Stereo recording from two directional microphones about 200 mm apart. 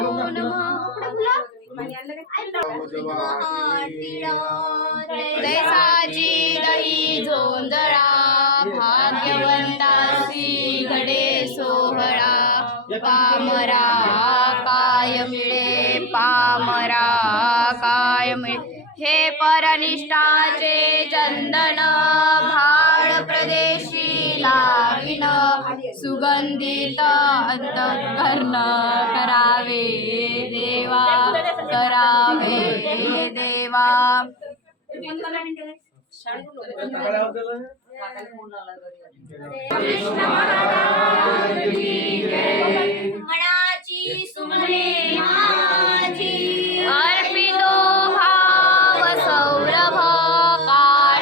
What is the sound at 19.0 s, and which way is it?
Female singing, centre (ahead or behind).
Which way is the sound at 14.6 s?
25° left (ahead or behind).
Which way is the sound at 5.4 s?
45° left (ahead or behind).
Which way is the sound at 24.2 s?
15° left (ahead or behind).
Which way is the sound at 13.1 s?
45° left (ahead or behind).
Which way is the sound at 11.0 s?
50° left (ahead or behind).